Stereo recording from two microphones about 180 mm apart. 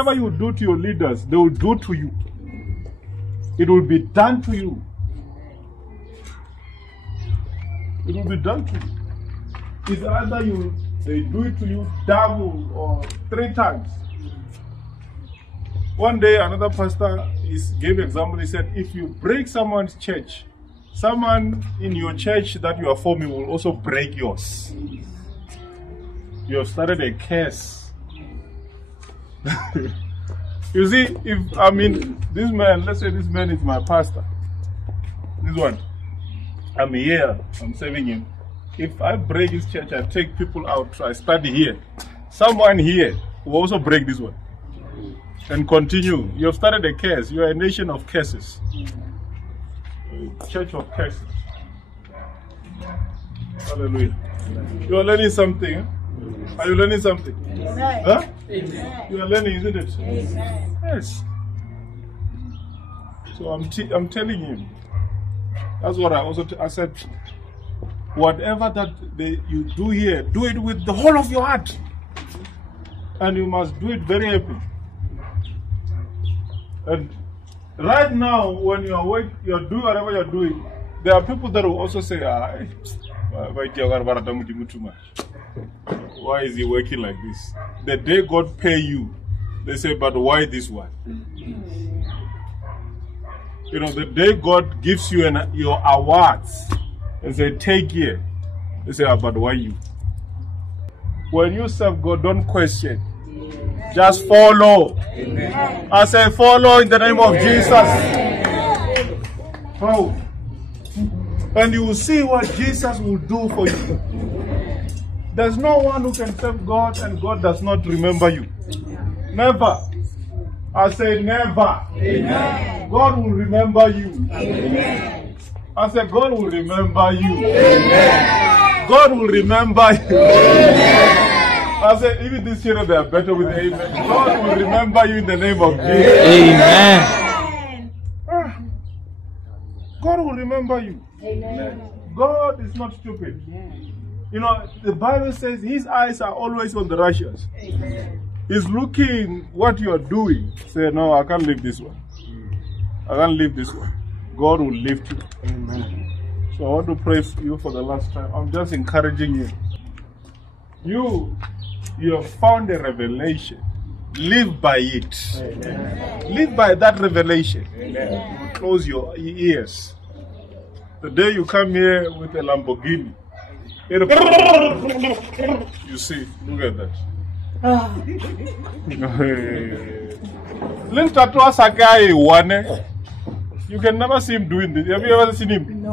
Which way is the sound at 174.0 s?
45° right (ahead or behind).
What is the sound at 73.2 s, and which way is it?
Speech, 25° left (ahead or behind).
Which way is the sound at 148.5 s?
10° left (ahead or behind).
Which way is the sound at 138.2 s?
Centre (ahead or behind).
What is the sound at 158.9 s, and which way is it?
A man's voice, centre (ahead or behind).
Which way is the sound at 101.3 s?
5° left (ahead or behind).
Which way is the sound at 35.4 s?
10° right (ahead or behind).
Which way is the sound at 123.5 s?
5° left (ahead or behind).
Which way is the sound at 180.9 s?
5° right (ahead or behind).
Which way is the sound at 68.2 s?
30° left (ahead or behind).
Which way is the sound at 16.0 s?
Centre (ahead or behind).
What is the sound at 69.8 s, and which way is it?
A man's voice, 20° left (ahead or behind).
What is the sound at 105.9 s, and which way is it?
A man's voice, 10° left (ahead or behind).